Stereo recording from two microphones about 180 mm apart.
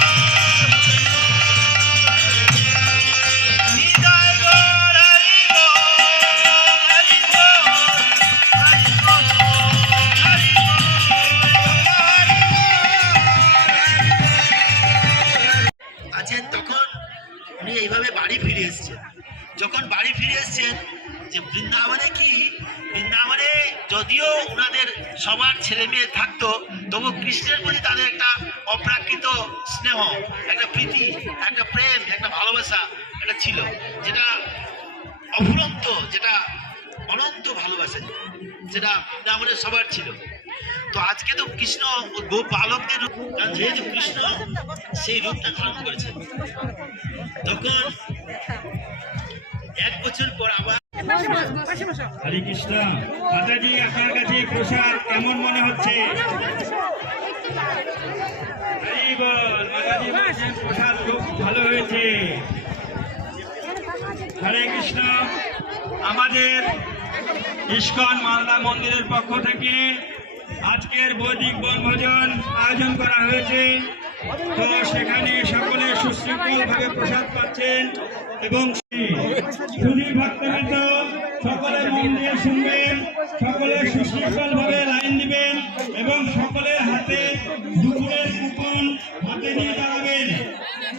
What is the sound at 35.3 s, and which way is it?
Speech, 50° left (ahead or behind).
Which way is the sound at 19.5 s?
75° right (ahead or behind).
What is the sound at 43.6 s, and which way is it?
Speech, 30° left (ahead or behind).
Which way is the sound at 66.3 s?
10° right (ahead or behind).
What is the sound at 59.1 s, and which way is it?
A man's voice, 60° left (ahead or behind).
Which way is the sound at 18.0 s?
80° right.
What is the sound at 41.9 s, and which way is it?
A man's voice, centre (ahead or behind).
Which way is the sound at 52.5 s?
65° left (ahead or behind).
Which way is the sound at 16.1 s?
65° right (ahead or behind).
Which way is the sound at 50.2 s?
35° left (ahead or behind).